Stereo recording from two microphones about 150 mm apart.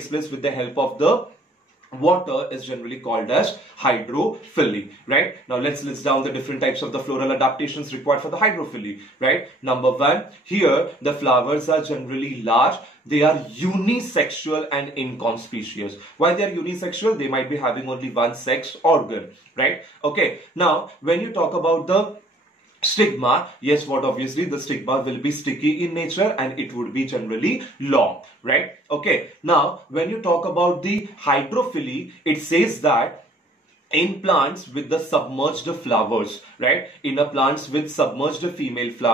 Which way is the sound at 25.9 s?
35° left (ahead or behind).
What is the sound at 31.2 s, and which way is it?
Speech, 35° left (ahead or behind).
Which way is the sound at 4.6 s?
40° left (ahead or behind).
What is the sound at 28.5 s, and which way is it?
Speech, 35° left (ahead or behind).